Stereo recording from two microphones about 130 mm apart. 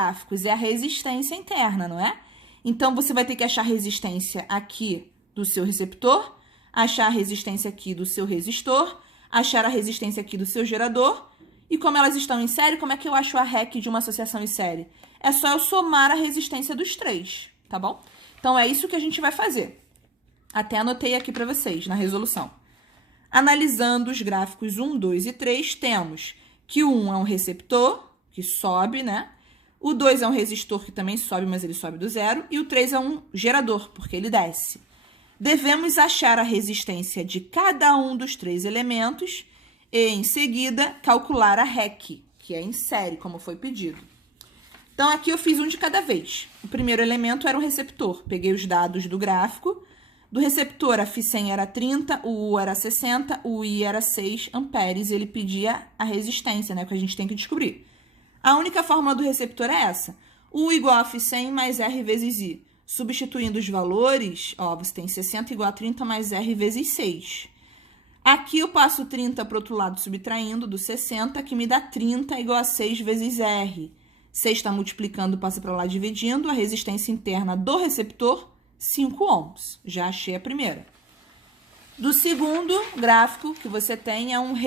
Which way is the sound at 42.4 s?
30° right (ahead or behind).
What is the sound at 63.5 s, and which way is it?
Speech, 60° right (ahead or behind).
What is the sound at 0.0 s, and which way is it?
A woman's voice, 40° right (ahead or behind).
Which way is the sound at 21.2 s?
40° right (ahead or behind).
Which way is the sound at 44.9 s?
35° right (ahead or behind).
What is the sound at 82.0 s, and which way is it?
Speech, 45° right (ahead or behind).